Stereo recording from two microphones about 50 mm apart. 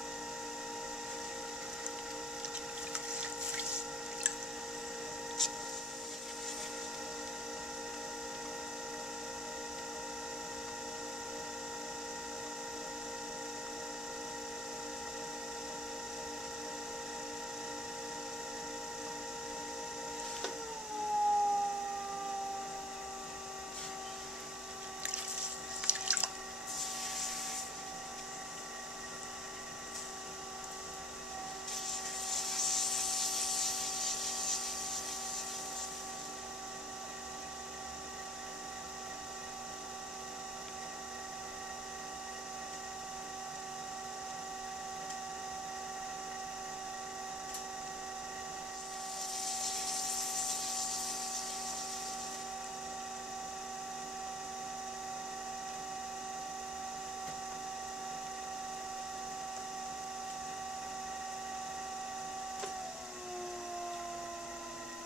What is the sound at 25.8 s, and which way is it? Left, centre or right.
Water, right.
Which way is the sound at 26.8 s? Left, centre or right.
Centre.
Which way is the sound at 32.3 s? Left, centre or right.
Centre.